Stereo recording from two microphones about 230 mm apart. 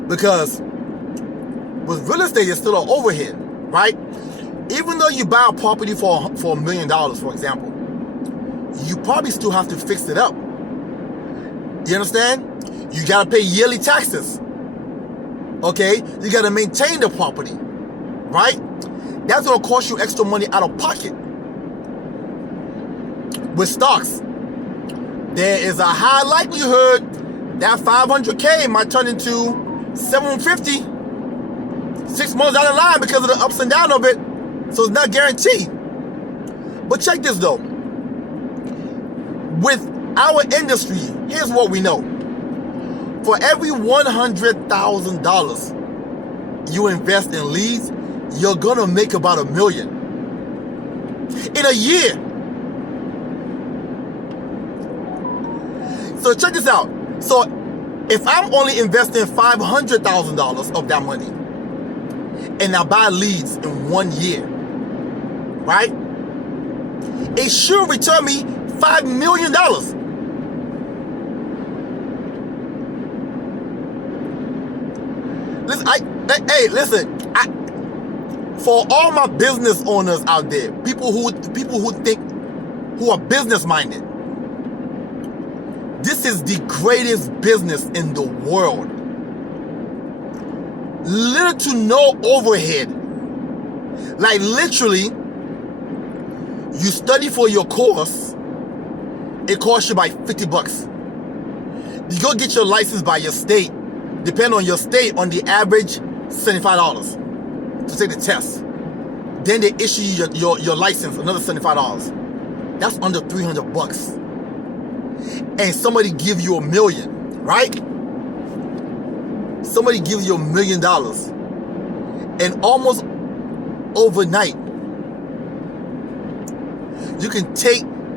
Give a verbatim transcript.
Because with real estate, it's still an overhead, right? Even though you buy a property for, for a million dollars, for example, you probably still have to fix it up. You understand? You gotta pay yearly taxes. Okay? You gotta maintain the property, right? That's gonna cost you extra money out of pocket. With stocks, there is a high likelihood that five hundred K might turn into seven hundred fifty six months down the line because of the ups and downs of it. So it's not guaranteed. But check this though. With our industry, here's what we know. For every one hundred thousand dollars you invest in leads, you're gonna make about a million in a year. So check this out. So if I'm only investing five hundred thousand dollars of that money and I buy leads in one year, right? It should return me five million dollars. Listen, I, hey, listen, I, for all my business owners out there, people who people who think, who are business minded, this is the greatest business in the world. Little to no overhead. Like literally, you study for your course, it costs you like fifty bucks. You go get your license by your state, depend on your state, on the average, seventy-five dollars to take the test. Then they issue you your, your, your license, another seventy-five dollars. That's under three hundred bucks. And somebody give you a million, right? Somebody gives you a million dollars. And almost overnight, you can take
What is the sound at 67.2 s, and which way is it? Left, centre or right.
Speech, centre.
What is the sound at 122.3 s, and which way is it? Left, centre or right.
A man's voice, centre.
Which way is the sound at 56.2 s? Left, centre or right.
Centre.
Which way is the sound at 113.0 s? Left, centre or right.
Centre.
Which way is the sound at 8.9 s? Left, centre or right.
Centre.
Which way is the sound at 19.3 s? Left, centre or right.
Centre.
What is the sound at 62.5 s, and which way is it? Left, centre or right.
Speech, centre.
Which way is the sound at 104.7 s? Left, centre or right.
Centre.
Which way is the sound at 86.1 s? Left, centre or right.
Centre.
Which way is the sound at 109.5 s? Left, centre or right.
Centre.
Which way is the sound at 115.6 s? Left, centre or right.
Centre.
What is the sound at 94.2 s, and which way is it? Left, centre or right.
Speech, centre.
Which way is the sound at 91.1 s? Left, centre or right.
Centre.